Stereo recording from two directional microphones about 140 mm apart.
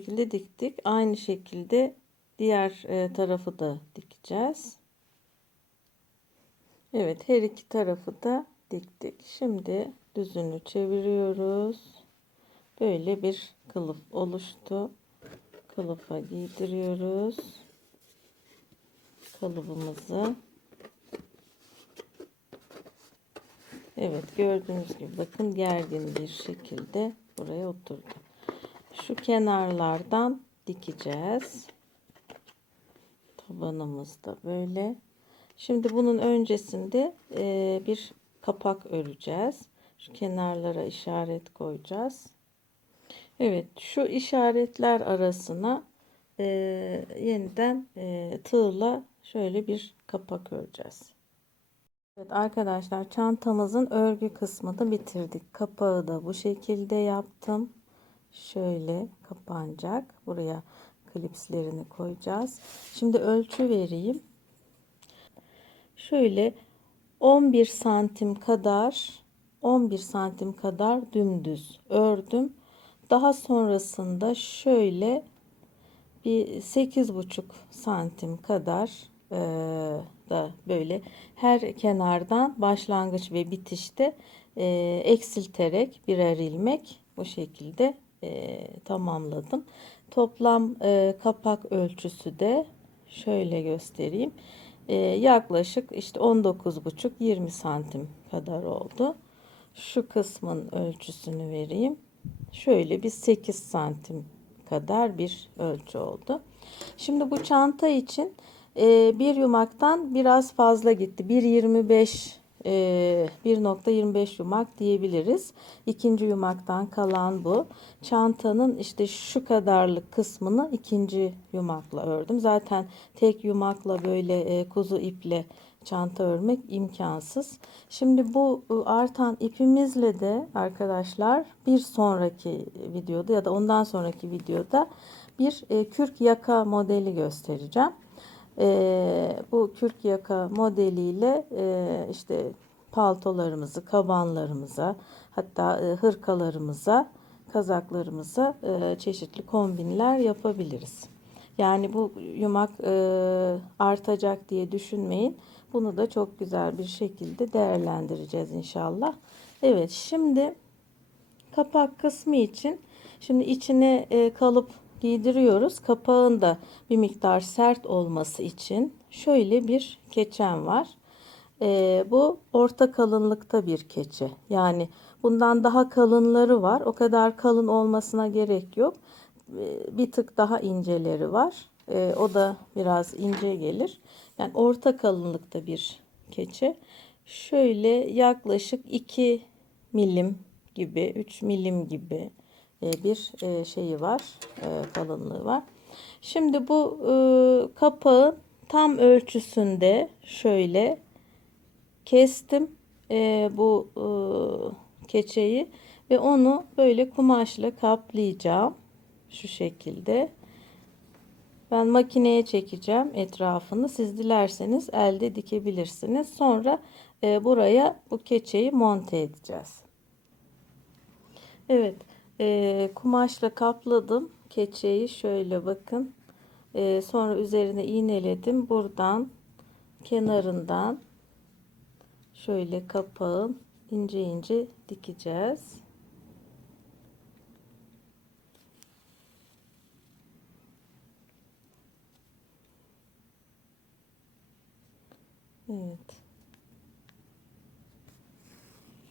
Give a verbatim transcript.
şekilde diktik. Aynı şekilde diğer tarafı da dikeceğiz. Evet, her iki tarafı da diktik. Şimdi düzünü çeviriyoruz. Böyle bir kılıf oluştu. Kılıfa giydiriyoruz kalıbımızı. Evet, gördüğünüz gibi bakın gergin bir şekilde buraya oturdu. Şu kenarlardan dikeceğiz. Tabanımız da böyle. Şimdi bunun öncesinde e, bir kapak öreceğiz. Şu kenarlara işaret koyacağız. Evet, şu işaretler arasına e, yeniden e, tığla şöyle bir kapak öreceğiz. Evet arkadaşlar, çantamızın örgü kısmını bitirdik. Kapağı da bu şekilde yaptım. Şöyle kapanacak. Buraya klipslerini koyacağız. Şimdi ölçü vereyim. Şöyle on bir santim kadar on bir santim kadar dümdüz ördüm. Daha sonrasında şöyle bir sekiz buçuk santim kadar e, da böyle her kenardan başlangıç ve bitişte e, eksilterek birer ilmek bu şekilde e, tamamladım. Toplam e, kapak ölçüsü de şöyle göstereyim. E, yaklaşık işte on dokuz buçuk yirmi santim kadar oldu. Şu kısmın ölçüsünü vereyim. Şöyle bir sekiz santim kadar bir ölçü oldu. Şimdi bu çanta için e, bir yumaktan biraz fazla gitti. bir yirmi beş e, bir nokta yirmi beş yumak diyebiliriz. İkinci yumaktan kalan bu. Çantanın işte şu kadarlık kısmını ikinci yumakla ördüm. Zaten tek yumakla böyle e, kuzu iple çanta örmek imkansız. Şimdi bu artan ipimizle de arkadaşlar bir sonraki videoda ya da ondan sonraki videoda bir e, kürk yaka modeli göstereceğim. E, bu kürk yaka modeliyle e, işte paltolarımızı, kabanlarımıza, hatta e, hırkalarımıza, kazaklarımıza e, çeşitli kombinler yapabiliriz. Yani bu yumak e, artacak diye düşünmeyin. Bunu da çok güzel bir şekilde değerlendireceğiz inşallah. Evet, şimdi kapak kısmı için şimdi içine e, kalıp giydiriyoruz. Kapağın da bir miktar sert olması için şöyle bir keçem var. E, bu orta kalınlıkta bir keçe. Yani bundan daha kalınları var. O kadar kalın olmasına gerek yok. E, bir tık daha inceleri var. E, o da biraz ince gelir. Yani orta kalınlıkta bir keçe. Şöyle yaklaşık iki milim gibi, üç milim gibi bir şeyi var, kalınlığı var. Şimdi bu kapağın tam ölçüsünde şöyle kestim bu keçeyi ve onu böyle kumaşla kaplayacağım. Şu şekilde. Ben makineye çekeceğim etrafını. Siz dilerseniz elde dikebilirsiniz. Sonra e, buraya bu keçeyi monte edeceğiz. Evet. E, kumaşla kapladım keçeyi. Şöyle bakın. E, sonra üzerine iğneledim. Buradan kenarından şöyle kapağın ince ince dikeceğiz. Evet.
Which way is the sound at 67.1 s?
50° left (ahead or behind).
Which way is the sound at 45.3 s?
40° left (ahead or behind).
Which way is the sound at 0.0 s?
40° left (ahead or behind).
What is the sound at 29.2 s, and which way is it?
Speech, 40° left (ahead or behind).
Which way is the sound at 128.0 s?
30° left (ahead or behind).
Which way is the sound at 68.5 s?
25° left (ahead or behind).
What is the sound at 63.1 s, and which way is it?
Speech, 35° left (ahead or behind).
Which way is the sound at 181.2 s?
25° left (ahead or behind).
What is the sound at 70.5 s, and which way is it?
Speech, 45° left (ahead or behind).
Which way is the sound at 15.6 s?
35° left (ahead or behind).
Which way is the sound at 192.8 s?
25° left (ahead or behind).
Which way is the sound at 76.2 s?
45° left (ahead or behind).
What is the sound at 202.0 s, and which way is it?
Speech, 40° left (ahead or behind).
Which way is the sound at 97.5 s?
45° left (ahead or behind).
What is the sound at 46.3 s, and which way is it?
Speech, 60° left (ahead or behind).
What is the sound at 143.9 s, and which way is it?
Speech, 45° left (ahead or behind).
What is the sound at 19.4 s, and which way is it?
A woman's voice, 35° left (ahead or behind).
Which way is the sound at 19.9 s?
45° left (ahead or behind).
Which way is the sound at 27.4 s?
35° left (ahead or behind).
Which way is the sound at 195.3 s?
40° left (ahead or behind).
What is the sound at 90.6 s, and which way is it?
A woman's voice, 40° left (ahead or behind).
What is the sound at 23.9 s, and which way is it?
Speech, 45° left (ahead or behind).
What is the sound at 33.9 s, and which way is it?
Speech, 30° left (ahead or behind).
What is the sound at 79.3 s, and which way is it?
A woman's voice, 30° left (ahead or behind).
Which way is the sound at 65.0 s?
45° left (ahead or behind).